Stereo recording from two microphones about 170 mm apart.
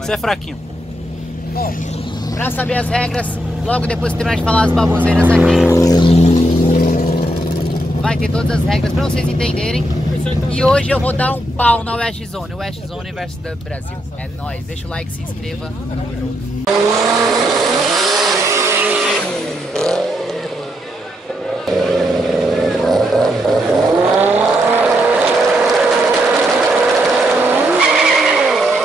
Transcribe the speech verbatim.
Você é fraquinho. Bom, pra saber as regras, logo depois que terminar de falar as baboseiras aqui, vai ter todas as regras pra vocês entenderem. E hoje eu vou dar um pau na West Zone, West Zone versus Dub Brasil. É nóis, deixa o like, se inscreva, tamo junto.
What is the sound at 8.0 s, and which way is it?
Speech, 5° left (ahead or behind).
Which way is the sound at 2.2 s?
15° left (ahead or behind).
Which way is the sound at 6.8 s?
55° left (ahead or behind).